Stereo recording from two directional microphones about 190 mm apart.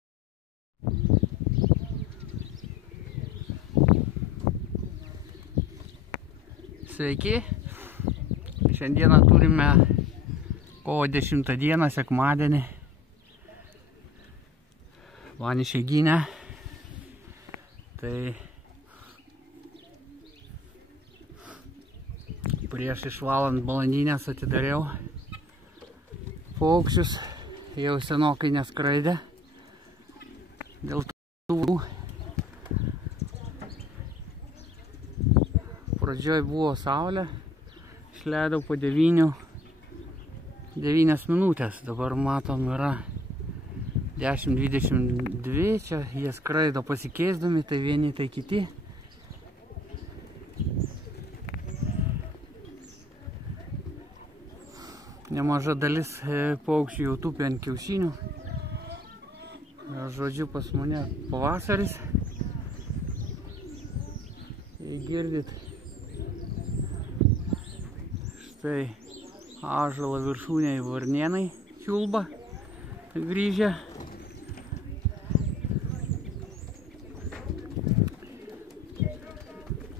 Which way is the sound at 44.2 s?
5° right (ahead or behind).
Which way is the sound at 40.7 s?
15° right (ahead or behind).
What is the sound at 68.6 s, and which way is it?
Speech, 5° right (ahead or behind).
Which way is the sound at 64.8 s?
20° right (ahead or behind).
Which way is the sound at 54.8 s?
20° right (ahead or behind).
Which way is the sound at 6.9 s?
10° right (ahead or behind).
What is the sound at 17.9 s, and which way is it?
Speech, 10° right (ahead or behind).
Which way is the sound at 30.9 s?
15° right (ahead or behind).